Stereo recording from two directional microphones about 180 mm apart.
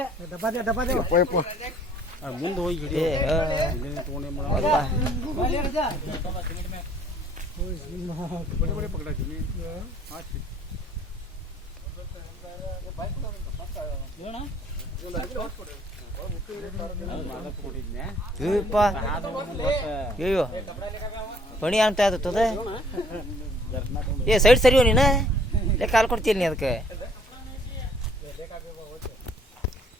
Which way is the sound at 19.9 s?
5° left (ahead or behind).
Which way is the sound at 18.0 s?
Centre (ahead or behind).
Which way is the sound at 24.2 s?
Centre (ahead or behind).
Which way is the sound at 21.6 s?
5° left (ahead or behind).